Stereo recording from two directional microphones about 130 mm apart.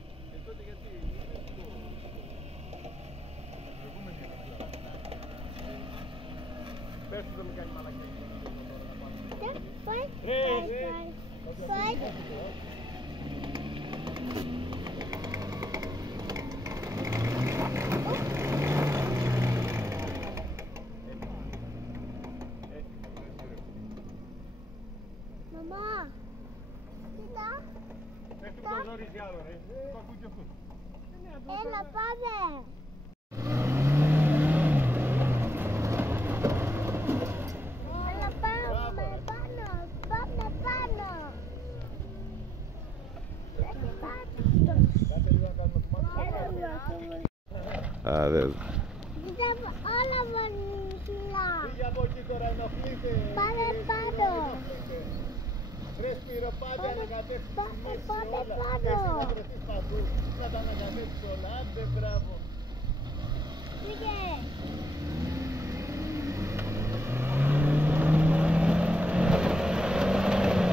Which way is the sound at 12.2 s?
35° right (ahead or behind).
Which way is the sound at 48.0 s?
25° right (ahead or behind).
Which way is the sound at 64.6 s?
30° right (ahead or behind).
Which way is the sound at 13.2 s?
35° right (ahead or behind).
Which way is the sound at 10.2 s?
50° left (ahead or behind).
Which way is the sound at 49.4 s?
45° left (ahead or behind).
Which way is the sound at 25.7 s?
40° right (ahead or behind).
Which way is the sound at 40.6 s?
25° left (ahead or behind).